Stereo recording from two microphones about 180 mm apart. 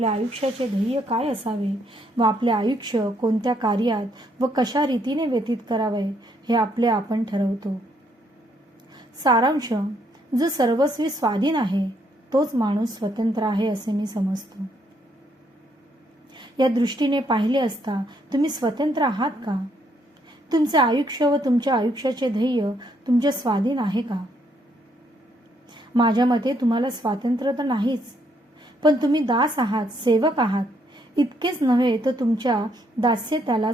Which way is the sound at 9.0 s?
25° right (ahead or behind).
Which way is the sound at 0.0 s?
35° right (ahead or behind).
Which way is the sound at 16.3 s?
25° right (ahead or behind).